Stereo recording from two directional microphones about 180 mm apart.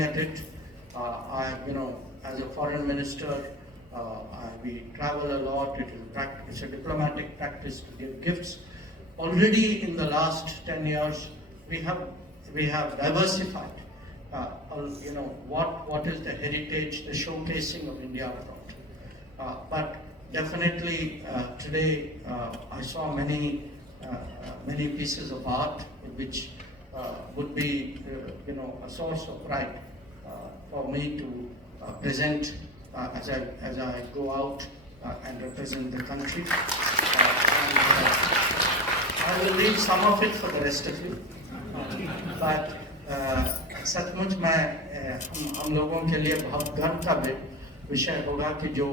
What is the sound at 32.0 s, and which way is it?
A man's voice, 20° right (ahead or behind).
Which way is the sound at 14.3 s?
15° right (ahead or behind).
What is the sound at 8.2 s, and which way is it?
A man's voice, 15° right (ahead or behind).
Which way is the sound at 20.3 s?
15° right (ahead or behind).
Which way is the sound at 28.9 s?
20° right (ahead or behind).